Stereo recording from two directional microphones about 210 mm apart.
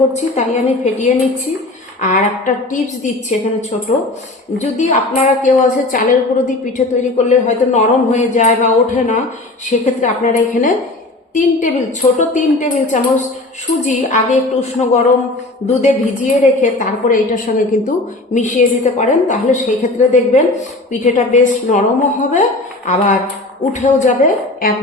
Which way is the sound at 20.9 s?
35° left (ahead or behind).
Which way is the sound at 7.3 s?
35° left (ahead or behind).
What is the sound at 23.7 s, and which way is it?
A woman's voice, 35° left (ahead or behind).